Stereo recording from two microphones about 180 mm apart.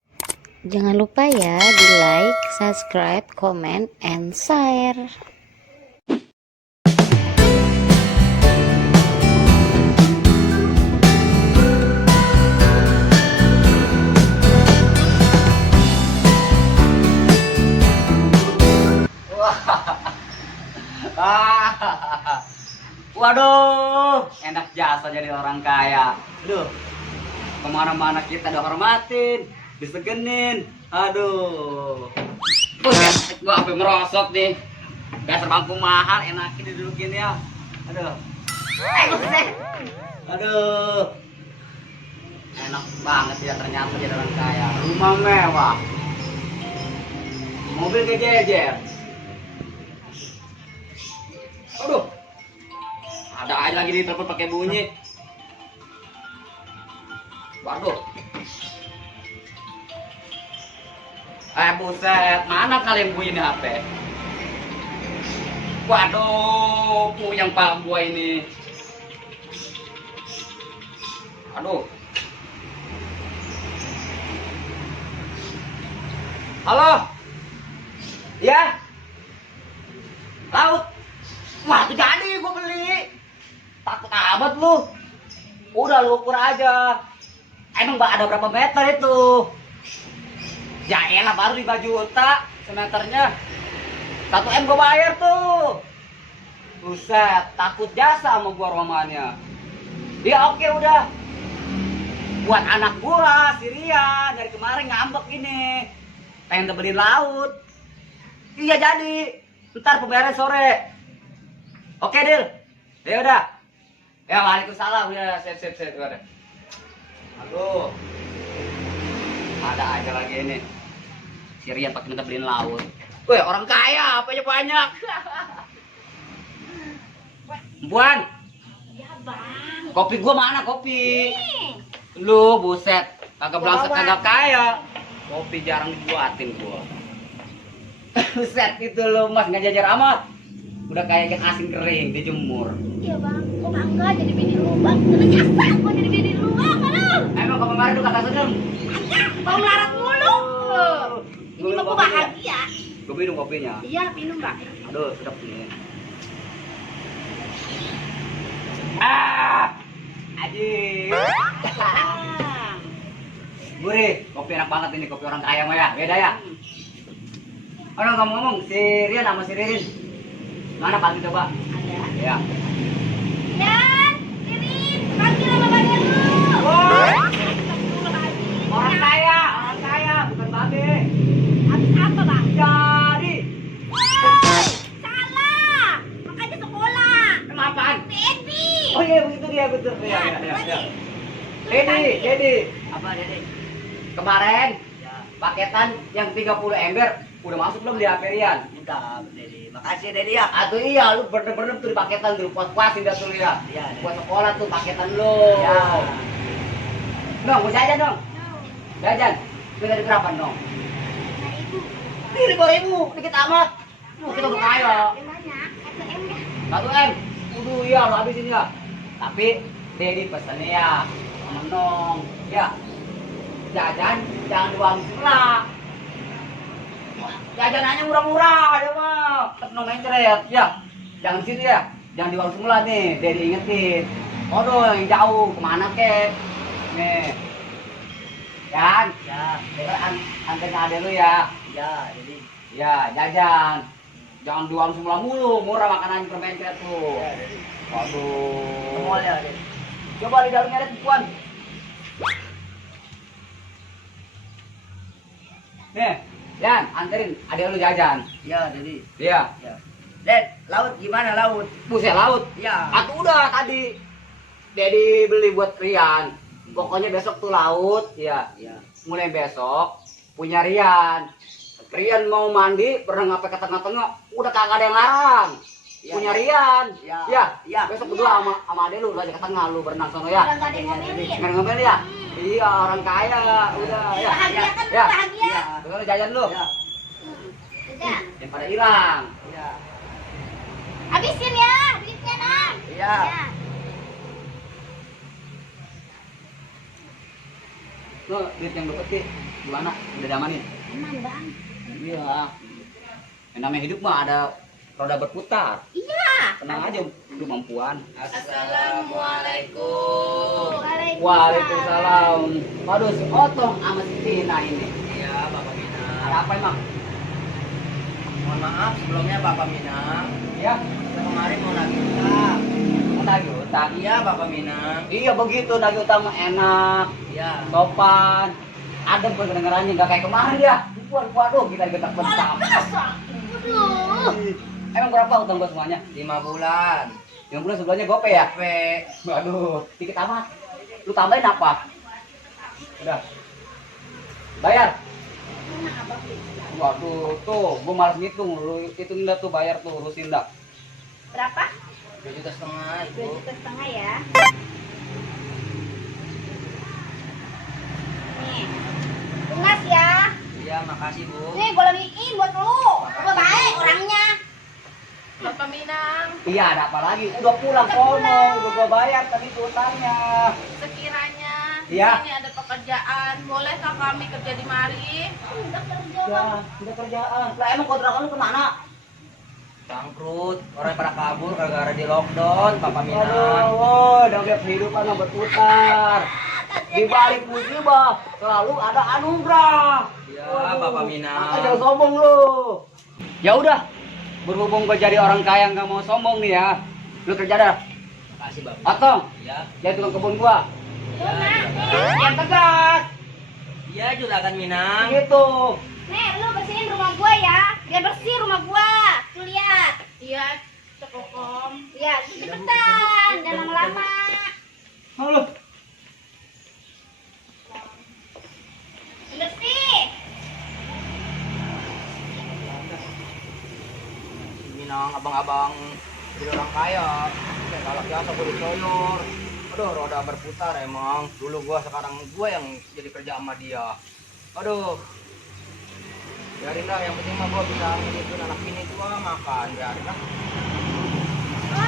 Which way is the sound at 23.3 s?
10° left (ahead or behind).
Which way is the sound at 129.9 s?
30° left (ahead or behind).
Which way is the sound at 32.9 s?
Centre (ahead or behind).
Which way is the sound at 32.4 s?
Centre (ahead or behind).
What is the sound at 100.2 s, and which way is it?
Speech, 15° left (ahead or behind).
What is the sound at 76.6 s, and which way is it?
Speech, centre (ahead or behind).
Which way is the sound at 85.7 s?
10° left (ahead or behind).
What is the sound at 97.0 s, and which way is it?
Speech, 10° left (ahead or behind).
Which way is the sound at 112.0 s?
10° left (ahead or behind).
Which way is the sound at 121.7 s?
10° left (ahead or behind).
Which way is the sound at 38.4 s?
Centre (ahead or behind).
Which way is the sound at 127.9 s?
10° left (ahead or behind).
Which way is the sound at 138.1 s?
20° left (ahead or behind).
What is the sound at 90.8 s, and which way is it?
Speech, 10° left (ahead or behind).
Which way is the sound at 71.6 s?
5° left (ahead or behind).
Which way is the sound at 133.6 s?
10° left (ahead or behind).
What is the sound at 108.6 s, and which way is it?
Speech, 5° left (ahead or behind).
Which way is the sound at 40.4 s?
35° left (ahead or behind).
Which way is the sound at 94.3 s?
10° left (ahead or behind).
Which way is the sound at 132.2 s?
30° left (ahead or behind).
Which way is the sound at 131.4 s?
5° left (ahead or behind).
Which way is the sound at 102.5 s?
10° left (ahead or behind).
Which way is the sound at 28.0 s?
10° left (ahead or behind).